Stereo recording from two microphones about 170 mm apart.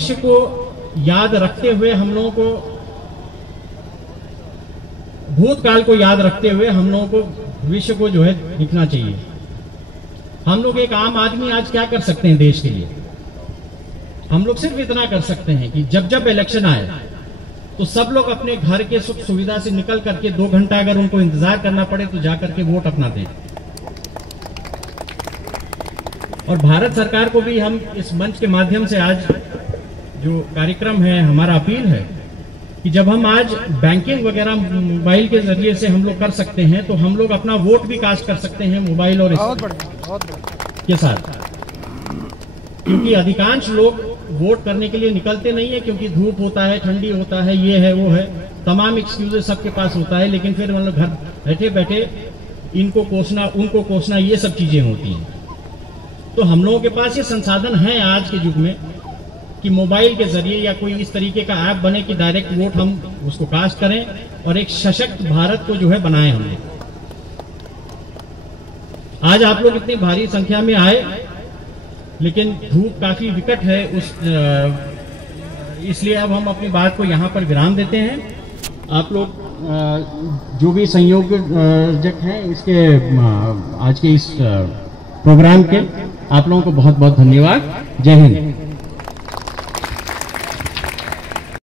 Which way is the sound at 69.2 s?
55° right (ahead or behind).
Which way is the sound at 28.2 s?
70° right (ahead or behind).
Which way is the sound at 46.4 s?
60° right (ahead or behind).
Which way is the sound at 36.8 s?
65° right (ahead or behind).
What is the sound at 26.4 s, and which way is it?
A man's voice, 75° right (ahead or behind).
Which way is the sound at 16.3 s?
75° right (ahead or behind).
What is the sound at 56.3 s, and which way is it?
A man's voice, 50° right (ahead or behind).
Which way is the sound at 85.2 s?
45° right (ahead or behind).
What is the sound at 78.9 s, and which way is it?
A man's voice, 40° right (ahead or behind).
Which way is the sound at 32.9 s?
85° right.